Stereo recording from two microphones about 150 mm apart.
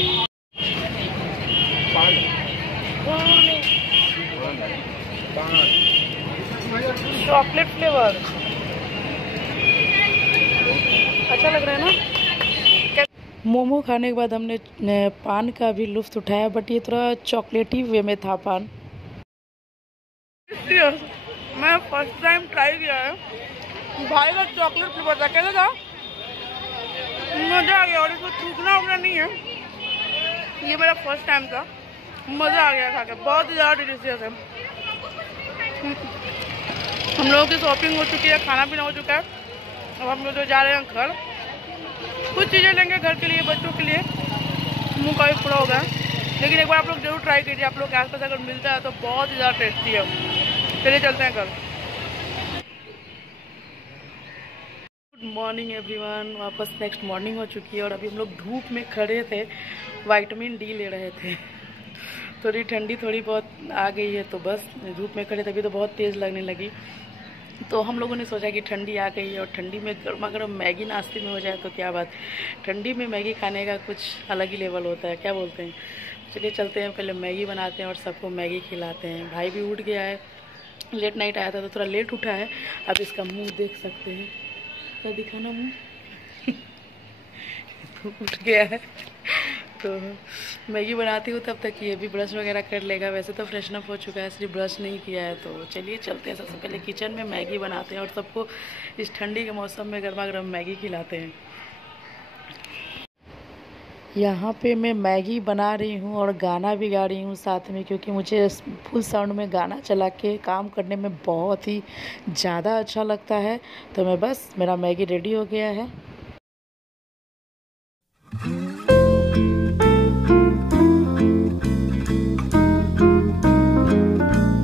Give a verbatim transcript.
Chocolate flavour अच्छा लग रहा है ना। मोमो खाने के बाद हमने पान का भी लुत्फ़ उठाया, बट ये थोड़ा चॉकलेटी वे में था पान। मैं फर्स्ट टाइम ट्राई किया है भाई का चॉकलेट फ्लेवर था, कैसा था? मज़ा आ गया। और इसमें थूकना उगना नहीं है, ये मेरा फर्स्ट टाइम था, मज़ा आ गया खा के, बहुत ही ज़्यादा डिलीशियस है। हम लोगों की शॉपिंग हो चुकी है, खाना पीना हो चुका है, अब हम लोग तो जा रहे हैं घर। कुछ चीज़ें लेंगे घर के लिए, बच्चों के लिए, मुँह का भी पूरा होगा, लेकिन एक बार आप लोग जरूर ट्राई कीजिए। आप लोग के आसपास अगर मिलता है तो बहुत ही ज़्यादा टेस्टी है। चलिए चलते हैं घर। गुड मॉर्निंग एवरीवन, वापस नेक्स्ट मॉर्निंग हो चुकी है और अभी हम लोग धूप में खड़े थे, विटामिन डी ले रहे थे। थोड़ी ठंडी थोड़ी बहुत आ गई है तो बस धूप में खड़े, तभी तो बहुत तेज़ लगने लगी। तो हम लोगों ने सोचा कि ठंडी आ गई है और ठंडी में गर्मा गर्म मैगी नाश्ते में हो जाए तो क्या बात। ठंडी में मैगी खाने का कुछ अलग ही लेवल होता है, क्या बोलते हैं। चलिए चलते हैं, पहले मैगी बनाते हैं और सबको मैगी खिलाते हैं। भाई भी उठ गया है, लेट नाइट आया था तो थोड़ा लेट उठा है। अब इसका मुंह देख सकते हैं, क्या दिखाना मुंह तो उठ गया है। तो मैगी बनाती हूँ तब तक ये भी ब्रश वगैरह कर लेगा। वैसे तो फ्रेशन अप हो चुका है, सिर्फ ब्रश नहीं किया है। तो चलिए चलते हैं, सबसे पहले किचन में मैगी बनाते हैं और सबको इस ठंडी के मौसम में गर्मा गर्म मैगी खिलाते हैं। यहाँ पे मैं मैगी बना रही हूँ और गाना भी गा रही हूँ साथ में, क्योंकि मुझे फुल साउंड में गाना चला के काम करने में बहुत ही ज़्यादा अच्छा लगता है। तो मैं बस, मेरा मैगी रेडी हो गया है।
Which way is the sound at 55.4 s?
10° right (ahead or behind).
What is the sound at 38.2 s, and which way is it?
Speech, 5° right (ahead or behind).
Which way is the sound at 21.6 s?
15° right (ahead or behind).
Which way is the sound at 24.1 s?
30° right (ahead or behind).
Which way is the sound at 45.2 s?
10° right (ahead or behind).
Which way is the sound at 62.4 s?
10° right (ahead or behind).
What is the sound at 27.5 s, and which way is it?
Speech, 15° right (ahead or behind).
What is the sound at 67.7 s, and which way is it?
A woman's voice, 5° right (ahead or behind).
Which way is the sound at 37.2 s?
10° right (ahead or behind).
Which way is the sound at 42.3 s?
10° right (ahead or behind).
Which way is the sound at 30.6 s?
20° right (ahead or behind).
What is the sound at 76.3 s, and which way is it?
A woman's voice, 5° right (ahead or behind).